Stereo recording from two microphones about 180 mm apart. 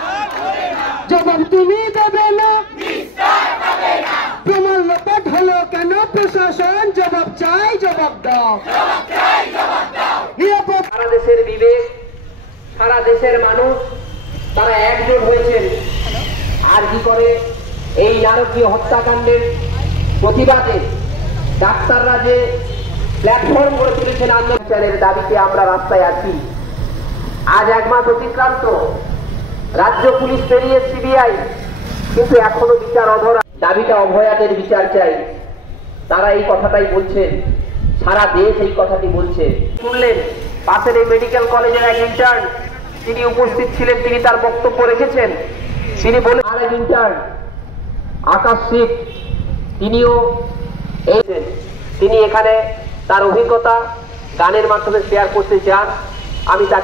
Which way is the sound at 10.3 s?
55° left (ahead or behind).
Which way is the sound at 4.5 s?
60° left (ahead or behind).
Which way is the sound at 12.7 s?
50° left (ahead or behind).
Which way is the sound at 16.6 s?
45° left (ahead or behind).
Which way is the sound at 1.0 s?
55° left (ahead or behind).